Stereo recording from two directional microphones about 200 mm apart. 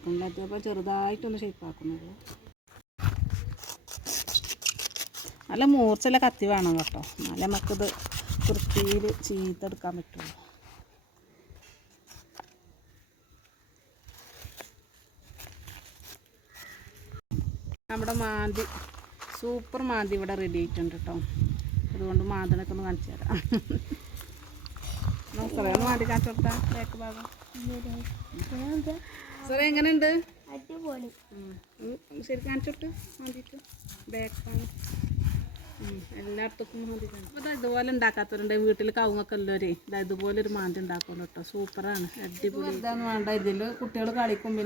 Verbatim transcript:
ഉണ്ടാക്കിയപ്പോൾ ചെറുതായിട്ടൊന്ന് ഷേപ്പാക്കുന്നുള്ളൂ. നല്ല മൂർച്ചയുള്ള കത്തി വേണം കേട്ടോ, എന്നാലേ നമുക്കിത് വൃത്തിയിൽ ചീത്തെടുക്കാൻ പറ്റുള്ളൂ. നമ്മുടെ മാന്തി സൂപ്പർ മാന്തി ഇവിടെ റെഡി ആയിട്ടുണ്ട് കേട്ടോ. അതുകൊണ്ട് മാന്തിനൊക്കെ ഒന്ന് കാണിച്ചു തരാം. നമുക്കറിയാം മാന്തി കാണിച്ചു കൊടുത്താൽ ബാക്ക് ഭാഗം സാറേ എങ്ങനെയുണ്ട്? ശരി കാണിച്ചോട്ട് മാന്തിട്ട് ബാക്കാണ് എല്ലായിടത്തും മാന്തി കാണിച്ചു. അപ്പോൾ ഇതുപോലെ ഉണ്ടാക്കാത്തവരുണ്ട് വീട്ടിൽ കവുങ്ങൊക്കെ ഉള്ളവരെ ഇതാ ഇതുപോലെ ഒരു മാന്തി ഉണ്ടാക്കുമല്ലോ കേട്ടോ. സൂപ്പറാണ്, അടിപൊളി. ഇതാണ് വേണ്ട. ഇതിൽ കുട്ടികൾ കളിക്കും.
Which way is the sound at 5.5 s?
30° left (ahead or behind).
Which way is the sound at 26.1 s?
Centre (ahead or behind).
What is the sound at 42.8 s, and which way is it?
Speech, 10° right (ahead or behind).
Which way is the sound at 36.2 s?
60° left (ahead or behind).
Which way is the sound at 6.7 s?
20° left (ahead or behind).